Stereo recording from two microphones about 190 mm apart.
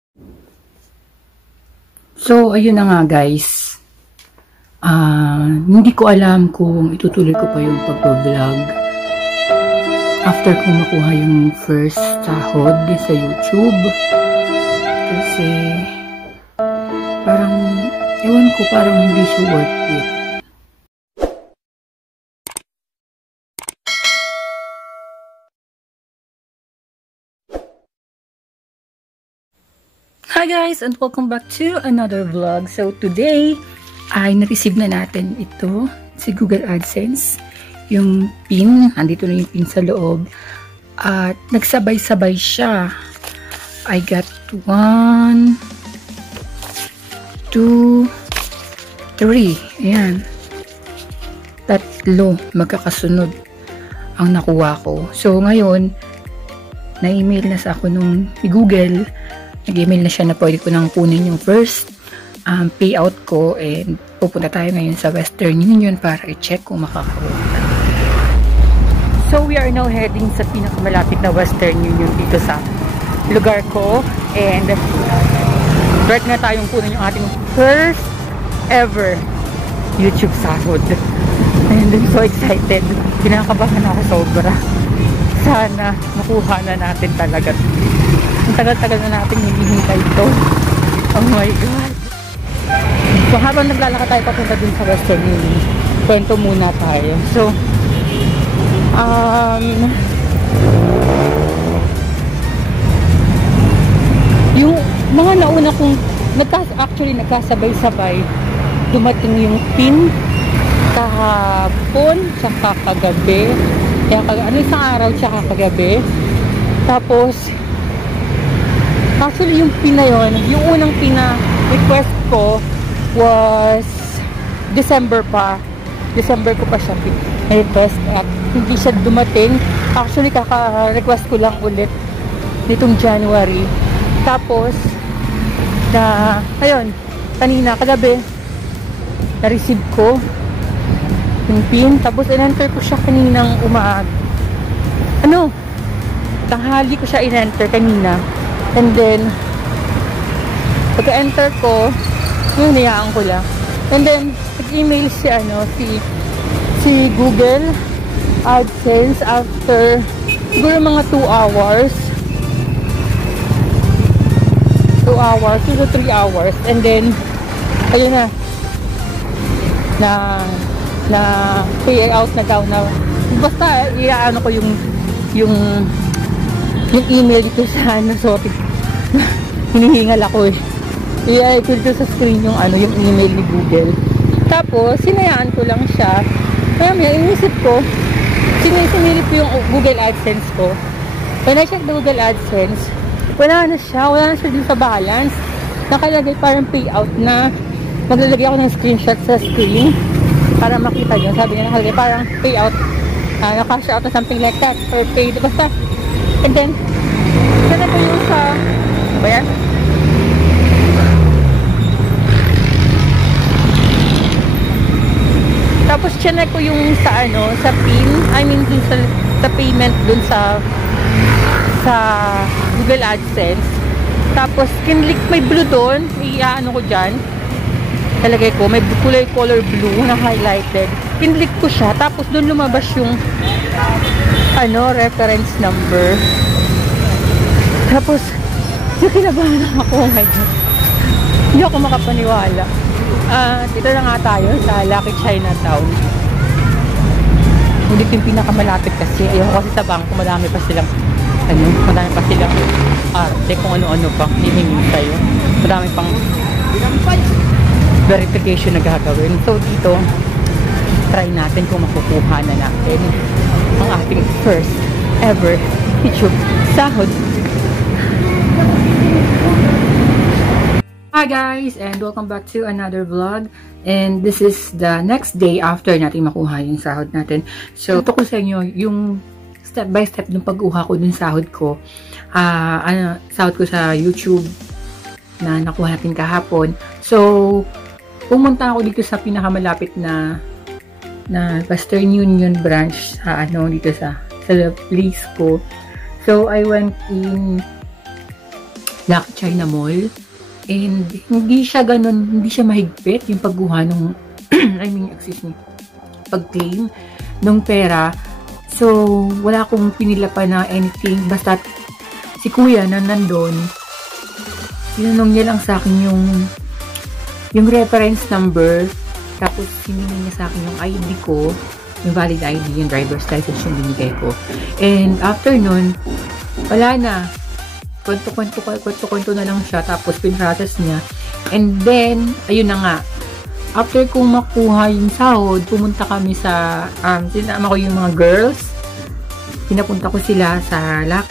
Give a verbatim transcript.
So, ayun na nga guys. Uh, hindi ko alam kung itutuloy ko pa yung pag-vlog after kong makuha yung first sahod sa YouTube. Kasi, parang, ewan ko, parang hindi siya worth it. Hi guys, and welcome back to another vlog. So today ay na-receive na natin ito si Google AdSense, yung pin, andito na yung pin sa loob at nagsabay-sabay siya. I got one, two, three, ayan, tatlo magkakasunod ang nakuha ko. So ngayon na-email na sa ako nung si Google. Nag-email na siya na pwede ko nang kunin yung first um, payout ko, and pupunta tayo ngayon sa Western Union para i-check kung makakakuha. So we are now heading sa pinakamalapit na Western Union dito sa lugar ko, and break na tayong kunin yung ating first ever YouTube sahod. And I'm so excited. Pinakabahan ako sobra. Sana makuha na natin talaga. Ang tagal-tagal na natin hinihintay ito. Oh my God. So habang naglalakad tayo papunta dun sa Western Union, kwento muna tayo. So, um, yung mga nauna kong, nagkas, actually nagkasabay-sabay, dumating yung pin kahapon, tsaka kagabi. Kaya kag ano isang araw, tsaka kagabi. Tapos, actually, yung pin na yun, yung unang pina-request ko was December pa. December ko pa siya request at hindi siya dumating. Actually, kaka-request ko lang ulit nitong January. Tapos, na, ayun, kanina, kagabi, na-receive ko yung pin. Tapos, in-enter ko siya kaninang umaag. Ano? Tanghali ko siya in-enter kanina. And then, pagka-enter ko, yun, niyaan ko lang. And then, nag-email si, ano, si, si Google AdSense after, siguro mga two hours. two hours, two to three hours. And then, ayun na, na, na, pay out na daw na, basta, iaano ko yung, yung, yung email dito sa ano, sorry. Hinihingal ako eh. i-filter ko sa screen yung ano, yung email ni Google. Tapos, sinayaan ko lang siya. Kaya may inisip ko, sinisilip ko yung Google AdSense ko. When I check the Google AdSense, wala na siya. Wala na siya din sa balance. Nakalagay parang payout na. Maglalagay ako ng screenshot sa screen para makita nyo. Sabi niya nakalagay parang payout. Uh, nakash out or something like that. Or paid. Basta. And then, sana ko yung sa... Ba yan? Tapos, chinek ko yung sa ano, sa pin, I mean, dun sa, sa payment dun sa sa Google AdSense. Tapos, kinlik, may blue dun, i-ano ko dyan. Talagay ko, may kulay color blue na highlighted. Kinlik ko siya, tapos dun lumabas yung ano, reference number. Tapos, nakinabahan ako, oh my God. Hindi ako makapaniwala. Ah, uh, dito na nga tayo sa Lucky Chinatown. Hindi ko yung pinakamalapit kasi. Ayoko kasi sa bangko, madami pa silang ano, madami pa silang arte kung ano-ano pang hihingin sa'yo. Madami pang verification na gagawin. So, dito, try natin kung makukuha na natin ang ating first ever YouTube sahod. Hi guys, and welcome back to another vlog. And this is the next day after natin makuha yung sahod natin. So, ito ko sa inyo yung step by step ng pag-uha ko dun sahod ko. Uh, ano, sahod ko sa YouTube na nakuha natin kahapon. So, pumunta ako dito sa pinakamalapit na na Western Union branch sa ano, dito sa, sa place ko. So, I went in Lucky China Mall. And hindi siya ganun, hindi siya mahigpit yung pagguha nung, I mean, excuse me, pag-claim nung pera. So, wala akong pinila pa na anything. Basta si kuya na nandun, tinanong niya lang sa akin yung yung reference number. Tapos, sinunod niya sa akin yung I D ko, yung valid I D, yung driver's license yung binigay ko. And after nun, wala na. Kwento-kwento kwento-kwento na lang siya, tapos pin-process niya. And then, ayun na nga. After kong makuha yung sahod, pumunta kami sa, um, sinama ko yung mga girls. Pinapunta ko sila sa Lucky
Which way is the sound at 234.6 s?
15° left (ahead or behind).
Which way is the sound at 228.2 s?
5° left (ahead or behind).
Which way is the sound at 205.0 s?
25° left (ahead or behind).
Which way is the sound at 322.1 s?
5° left (ahead or behind).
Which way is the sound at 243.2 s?
10° left (ahead or behind).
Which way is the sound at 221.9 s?
5° left (ahead or behind).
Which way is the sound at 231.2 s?
5° left (ahead or behind).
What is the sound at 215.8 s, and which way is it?
Speech, 5° left (ahead or behind).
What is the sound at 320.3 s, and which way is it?
Speech, 5° left (ahead or behind).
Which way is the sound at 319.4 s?
5° left (ahead or behind).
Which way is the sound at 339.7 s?
5° left (ahead or behind).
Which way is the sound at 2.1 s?
Centre (ahead or behind).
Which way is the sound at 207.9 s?
15° left (ahead or behind).